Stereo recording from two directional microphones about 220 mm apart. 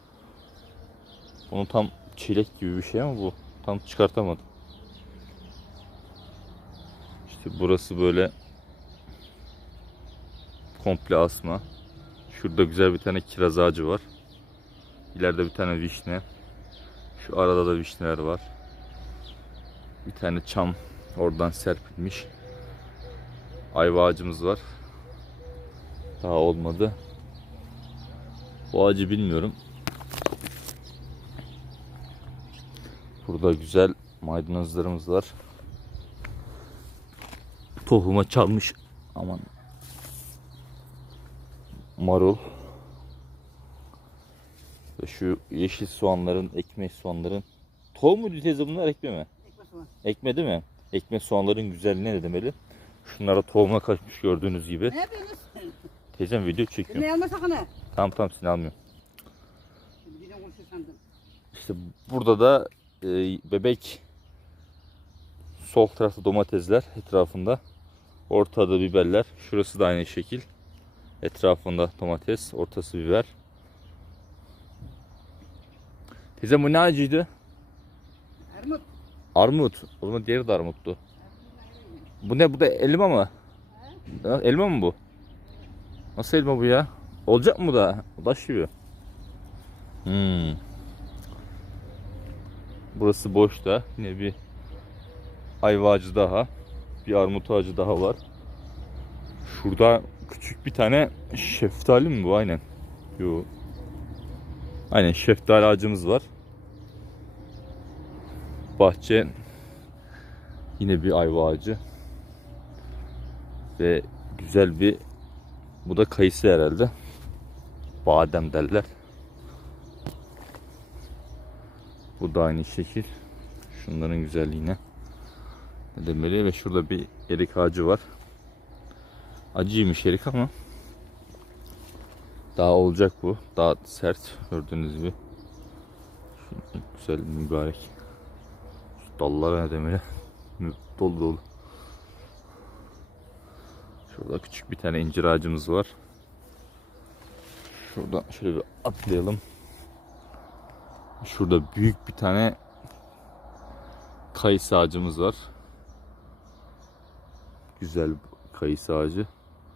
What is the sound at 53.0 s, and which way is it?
Speech, 5° left (ahead or behind).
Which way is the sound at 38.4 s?
15° right (ahead or behind).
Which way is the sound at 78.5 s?
50° left (ahead or behind).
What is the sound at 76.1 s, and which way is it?
Speech, 5° left (ahead or behind).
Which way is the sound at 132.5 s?
20° left (ahead or behind).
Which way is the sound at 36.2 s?
5° right (ahead or behind).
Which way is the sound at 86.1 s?
15° left (ahead or behind).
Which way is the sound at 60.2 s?
40° left (ahead or behind).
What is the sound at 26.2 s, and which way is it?
Speech, 5° right (ahead or behind).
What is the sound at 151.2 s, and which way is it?
Speech, 25° left (ahead or behind).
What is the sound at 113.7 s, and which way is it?
Speech, 5° left (ahead or behind).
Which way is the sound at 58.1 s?
10° left (ahead or behind).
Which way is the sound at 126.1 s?
25° left (ahead or behind).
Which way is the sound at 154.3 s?
25° left (ahead or behind).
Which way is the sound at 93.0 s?
10° left (ahead or behind).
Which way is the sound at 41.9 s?
10° right (ahead or behind).